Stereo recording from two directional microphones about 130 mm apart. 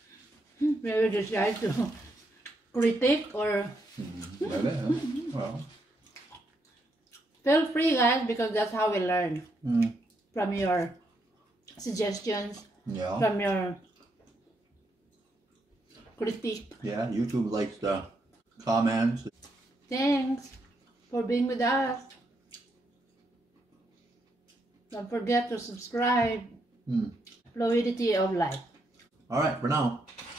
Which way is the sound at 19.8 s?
25° left (ahead or behind).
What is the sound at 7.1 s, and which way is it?
A woman's voice, 20° left (ahead or behind).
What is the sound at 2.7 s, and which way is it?
A woman's voice, 20° left (ahead or behind).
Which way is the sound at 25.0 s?
25° left (ahead or behind).